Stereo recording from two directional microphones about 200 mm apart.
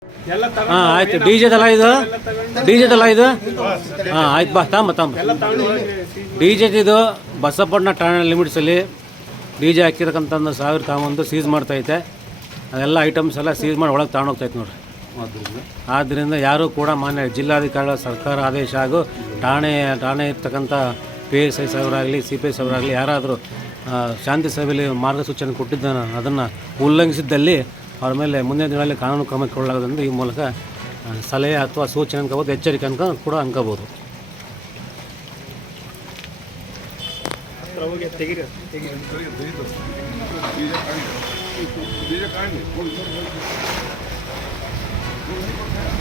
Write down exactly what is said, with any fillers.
ಹಾಂ ಆಯ್ತು. D J ತಲ ಇದು ಡಿ ಜೆ ತಲ ಇದು ಹಾಂ ಆಯ್ತು ಬಾ ತಮ್ಮ ತಮ್ಮ ಡಿ ಜೆ ಇದು ಬಸಪ್ಪಣ್ಣ ಠಾಣೆ ಲಿಮಿಟ್ಸಲ್ಲಿ ಡಿ ಜೆ ಹಾಕಿರಕ್ಕಂಥ ಸಾವಿರ ತಗೊಂಬಂದು ಸೀಸ್ ಮಾಡ್ತೈತೆ. ಅದೆಲ್ಲ ಐಟಮ್ಸ್ ಎಲ್ಲ ಸೀಸ್ ಮಾಡಿ ಒಳಗೆ ತಗೊಂಡೋಗ್ತೈತೆ ನೋಡಿರಿ. ಆದ್ದರಿಂದ ಯಾರೂ ಕೂಡ ಮಾನ್ಯ ಜಿಲ್ಲಾಧಿಕಾರಿಗಳ ಸರ್ಕಾರ ಆದೇಶ ಹಾಗೂ ಠಾಣೆ ಠಾಣೆ ಇರ್ತಕ್ಕಂಥ P S I ಸಾಹೇಬರಾಗಲಿ C P I ಸಾಹೇಬರಾಗಲಿ ಯಾರಾದರೂ ಶಾಂತಿ ಸಭೆಯಲ್ಲಿ ಮಾರ್ಗಸೂಚನೆ ಕೊಟ್ಟಿದ್ದಾನೆ ಅದನ್ನು ಉಲ್ಲಂಘಿಸಿದ್ದಲ್ಲಿ ಅವ್ರ ಮೇಲೆ ಮುಂದಿನ ದಿನಗಳಲ್ಲಿ ಕಾನೂನು ಕ್ರಮ ಕೊಳ್ಳಲಾಗೋದ್ರಿಂದ ಈ ಮೂಲಕ ಸಲಹೆ ಅಥವಾ ಸೂಚನೆ ಅನ್ಕೋಬೋದು, ಎಚ್ಚರಿಕೆ ಅನ್ಕೊ ಕೂಡ ಅನ್ಕೋಬೋದು.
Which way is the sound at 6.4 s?
Centre (ahead or behind).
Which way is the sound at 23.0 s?
Centre (ahead or behind).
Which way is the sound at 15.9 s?
Centre (ahead or behind).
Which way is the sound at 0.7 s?
Centre (ahead or behind).